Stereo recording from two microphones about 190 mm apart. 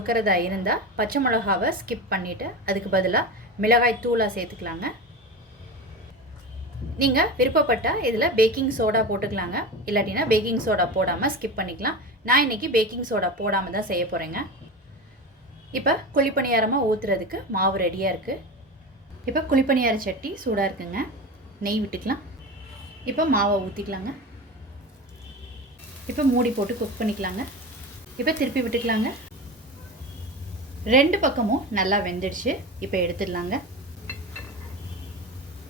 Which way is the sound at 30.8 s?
45° right (ahead or behind).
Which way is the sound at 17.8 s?
50° right (ahead or behind).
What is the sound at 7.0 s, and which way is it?
A woman's voice, 50° right (ahead or behind).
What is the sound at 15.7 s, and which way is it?
A woman's voice, 50° right (ahead or behind).